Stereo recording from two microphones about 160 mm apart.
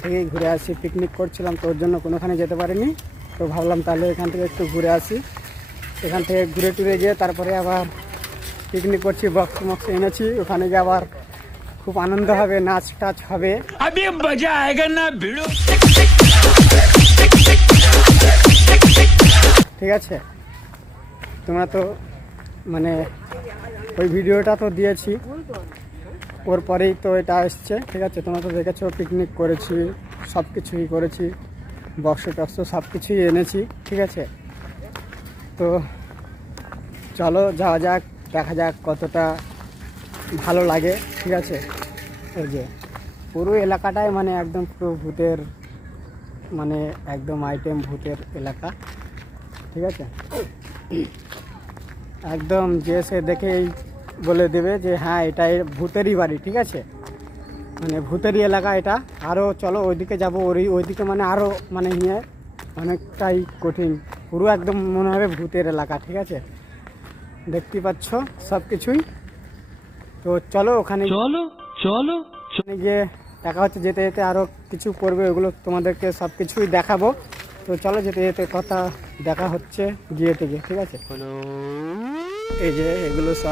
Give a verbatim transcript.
থেকেই ঘুরে আসি, পিকনিক করছিলাম তো ওর জন্য কোনোখানে যেতে পারিনি, তো ভাবলাম তাহলে এখান থেকে একটু ঘুরে আসি। এখান থেকে ঘুরে টুরে গিয়ে তারপরে আবার পিকনিক করছি, বক্স মক্স এনেছি, ওখানে গিয়ে আবার খুব আনন্দ হবে, নাচ টাচ হবে। আবে মজা আয়েগা না ভিড়ো, ঠিক আছে। তোমরা তো মানে ওই ভিডিওটা তো দিয়েছি, ওর পরেই তো এটা এসছে, ঠিক আছে। তোমরা তো দেখেছো পিকনিক করেছি, সব কিছুই করেছি, বক্স টক্স সব কিছুই এনেছি, ঠিক আছে। তো চলো যাওয়া যাক, দেখা যাক কতটা ভালো লাগে, ঠিক আছে। এই যে পুরো এলাকাটাই মানে একদম পুরো ভূতের মানে একদম আইটেম ভূতের এলাকা, ঠিক আছে। একদম যে সে দেখেই বলে দেবে যে হ্যাঁ এটা ভূতেরই বাড়ি, ঠিক আছে, মানে ভূতেরই এলাকা এটা। আরও চলো ওইদিকে যাবো, ওই ওইদিকে মানে আরও মানে নিয়ে অনেকটাই কঠিন, পুরো একদম মনে হবে ভূতের এলাকা, ঠিক আছে। দেখতে পাচ্ছ সব কিছুই। তো চলো ওখানে চলো চলো গিয়ে দেখা হচ্ছে, যেতে যেতে আরও কিছু করবে, ওগুলো তোমাদেরকে সব কিছুই দেখাবো। তো চলো যেতে যেতে কথা দেখা হচ্ছে গিয়ে থেকে, ঠিক আছে। এই যে এগুলো সব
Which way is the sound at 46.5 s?
10° left (ahead or behind).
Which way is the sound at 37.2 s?
15° left (ahead or behind).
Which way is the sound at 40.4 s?
15° left (ahead or behind).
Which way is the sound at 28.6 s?
15° left (ahead or behind).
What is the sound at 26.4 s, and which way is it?
Speech, 10° left (ahead or behind).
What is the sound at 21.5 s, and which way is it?
Speech, 15° left (ahead or behind).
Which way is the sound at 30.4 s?
20° left (ahead or behind).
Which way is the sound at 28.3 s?
5° right (ahead or behind).